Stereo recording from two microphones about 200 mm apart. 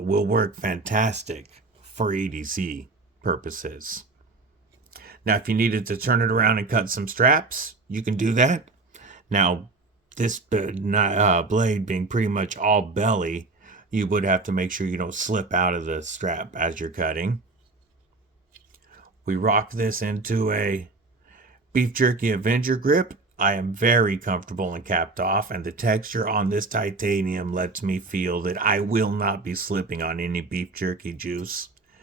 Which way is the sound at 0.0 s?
50° right (ahead or behind).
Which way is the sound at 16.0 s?
40° right (ahead or behind).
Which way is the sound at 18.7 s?
45° right (ahead or behind).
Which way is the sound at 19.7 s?
45° right (ahead or behind).